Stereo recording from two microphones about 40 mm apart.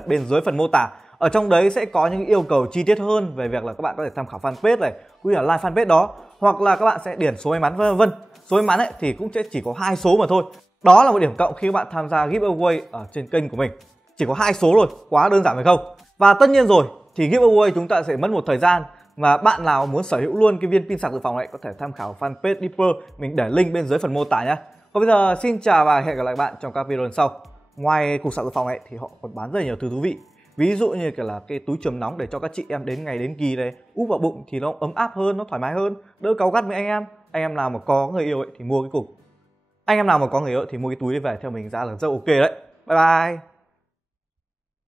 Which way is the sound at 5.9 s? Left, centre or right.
Left.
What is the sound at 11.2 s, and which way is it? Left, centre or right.
Speech, left.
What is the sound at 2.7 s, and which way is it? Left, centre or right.
Speech, centre.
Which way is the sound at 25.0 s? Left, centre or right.
Left.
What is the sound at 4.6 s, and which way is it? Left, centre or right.
Speech, centre.